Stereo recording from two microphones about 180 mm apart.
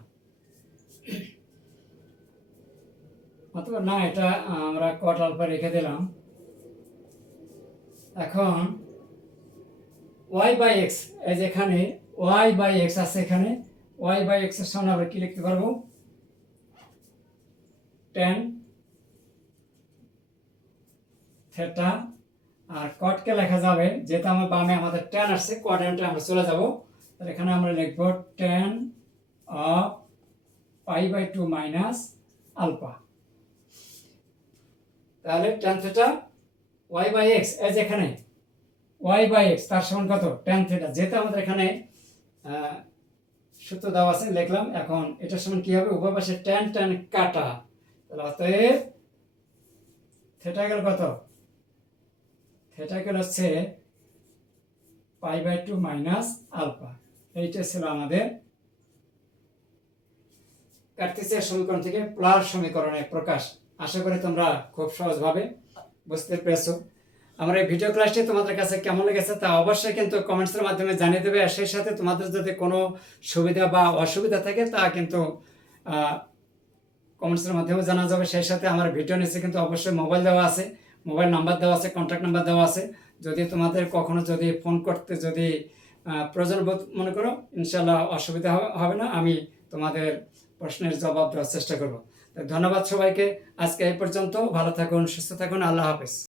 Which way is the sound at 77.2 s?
5° right (ahead or behind).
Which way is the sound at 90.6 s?
5° right (ahead or behind).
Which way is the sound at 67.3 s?
5° right (ahead or behind).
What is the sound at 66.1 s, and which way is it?
Speech, 20° right (ahead or behind).